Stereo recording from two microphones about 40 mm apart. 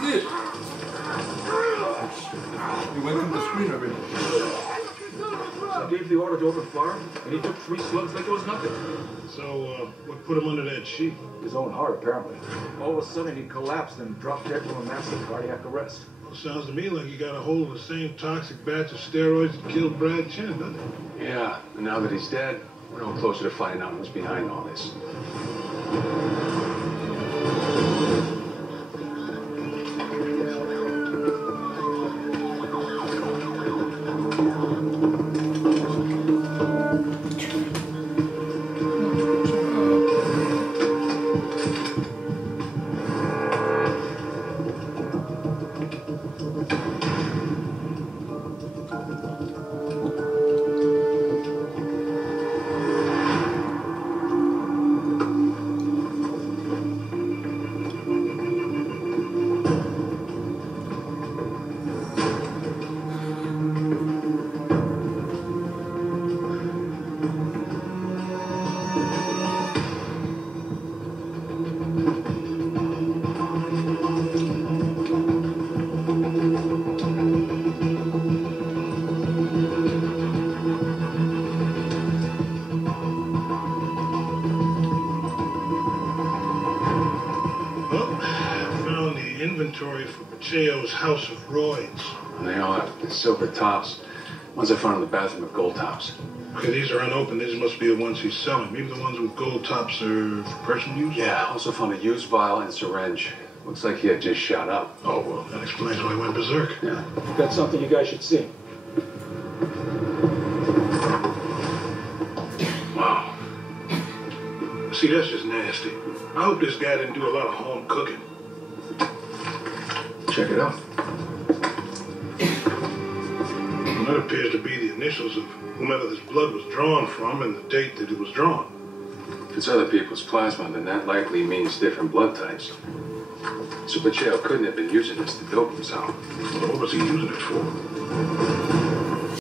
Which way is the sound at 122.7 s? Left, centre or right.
Centre.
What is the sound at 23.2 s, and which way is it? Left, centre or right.
Speech, centre.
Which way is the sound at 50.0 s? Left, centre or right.
Centre.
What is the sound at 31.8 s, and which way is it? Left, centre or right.
Emergency vehicle, centre.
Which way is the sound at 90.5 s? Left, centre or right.
Centre.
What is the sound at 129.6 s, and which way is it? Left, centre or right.
Speech, centre.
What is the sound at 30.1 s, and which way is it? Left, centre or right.
Music, centre.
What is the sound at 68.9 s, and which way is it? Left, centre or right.
Music, centre.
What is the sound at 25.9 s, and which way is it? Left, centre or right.
Train, centre.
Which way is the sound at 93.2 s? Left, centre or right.
Centre.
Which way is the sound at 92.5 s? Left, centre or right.
Centre.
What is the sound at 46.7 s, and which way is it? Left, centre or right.
Music, centre.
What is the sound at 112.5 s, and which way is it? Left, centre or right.
Dog, centre.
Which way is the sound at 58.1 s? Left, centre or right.
Centre.